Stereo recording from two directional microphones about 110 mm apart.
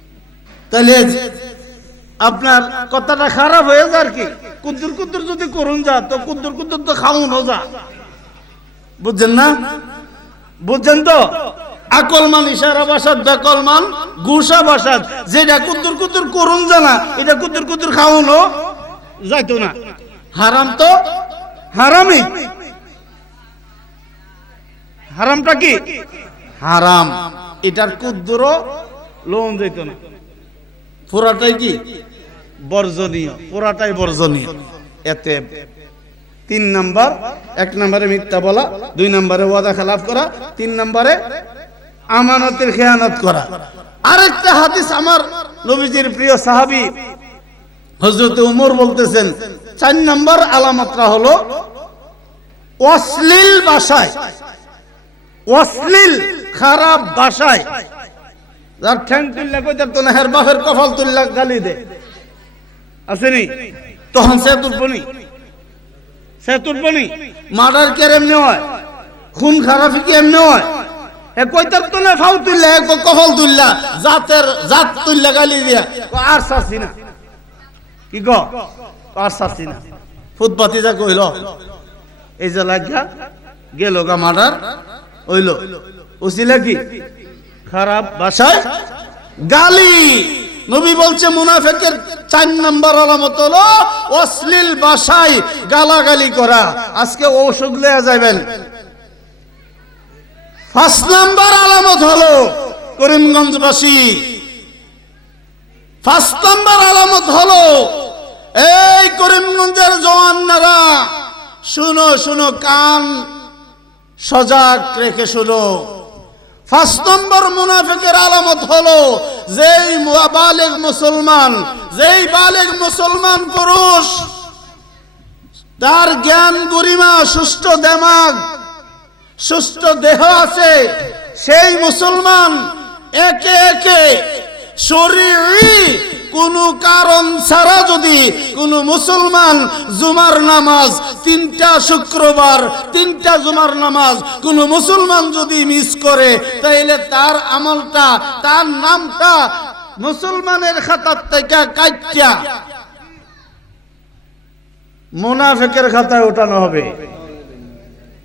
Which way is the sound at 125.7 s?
45° left (ahead or behind).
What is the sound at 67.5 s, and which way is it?
A man's voice, 45° left (ahead or behind).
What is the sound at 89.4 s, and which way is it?
A man's voice, 30° left (ahead or behind).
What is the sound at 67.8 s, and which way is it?
A man's voice, 40° left (ahead or behind).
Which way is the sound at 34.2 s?
35° left (ahead or behind).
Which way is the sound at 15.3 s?
40° left (ahead or behind).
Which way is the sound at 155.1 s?
35° left (ahead or behind).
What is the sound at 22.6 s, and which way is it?
Chatter, 30° left (ahead or behind).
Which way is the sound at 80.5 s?
45° left (ahead or behind).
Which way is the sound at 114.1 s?
40° left (ahead or behind).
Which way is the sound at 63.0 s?
15° left (ahead or behind).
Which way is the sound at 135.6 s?
45° left (ahead or behind).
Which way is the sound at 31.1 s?
50° left (ahead or behind).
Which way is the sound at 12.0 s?
45° left (ahead or behind).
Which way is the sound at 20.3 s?
45° left (ahead or behind).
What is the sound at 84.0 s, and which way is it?
Speech, 40° left (ahead or behind).